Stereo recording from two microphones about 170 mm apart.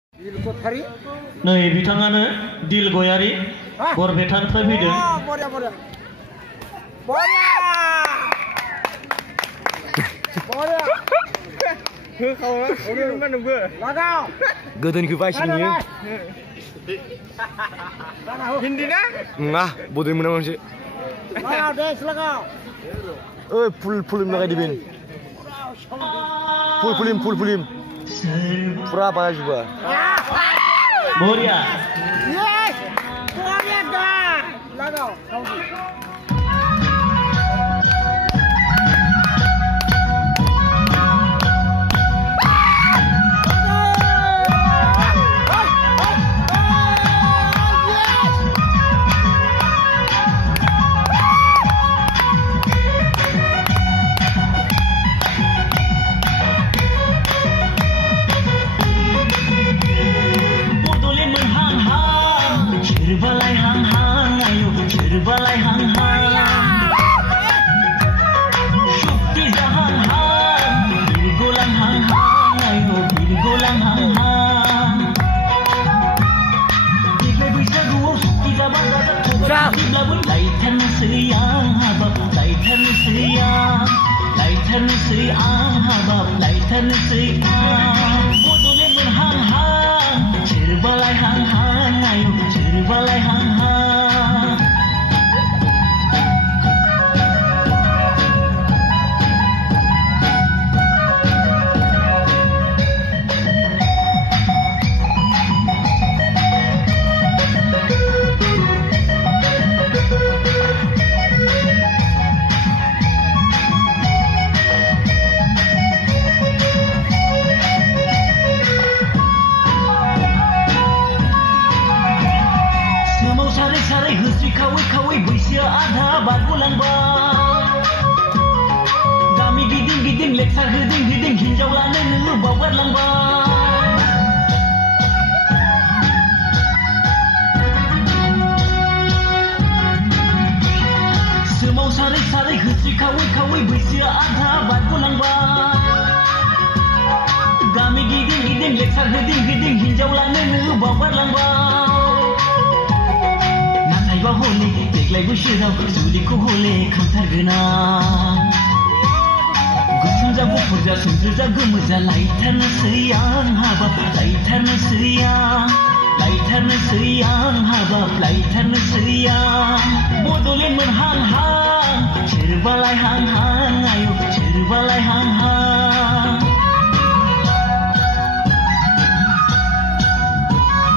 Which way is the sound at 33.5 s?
15° right (ahead or behind).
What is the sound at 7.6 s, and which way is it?
Baby cry, 15° right (ahead or behind).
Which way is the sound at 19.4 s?
Centre (ahead or behind).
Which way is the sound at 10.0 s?
10° left (ahead or behind).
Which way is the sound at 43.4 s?
20° right (ahead or behind).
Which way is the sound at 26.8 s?
20° right (ahead or behind).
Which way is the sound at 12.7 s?
35° left (ahead or behind).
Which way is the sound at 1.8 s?
35° left (ahead or behind).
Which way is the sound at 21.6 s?
15° right (ahead or behind).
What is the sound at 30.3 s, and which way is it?
Crow, 30° left (ahead or behind).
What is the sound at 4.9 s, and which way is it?
A man's voice, 15° right (ahead or behind).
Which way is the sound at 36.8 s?
30° left (ahead or behind).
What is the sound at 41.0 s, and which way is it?
Music, 35° left (ahead or behind).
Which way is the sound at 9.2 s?
25° left (ahead or behind).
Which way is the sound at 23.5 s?
20° right (ahead or behind).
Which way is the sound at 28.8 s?
20° right (ahead or behind).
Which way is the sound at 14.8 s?
10° left (ahead or behind).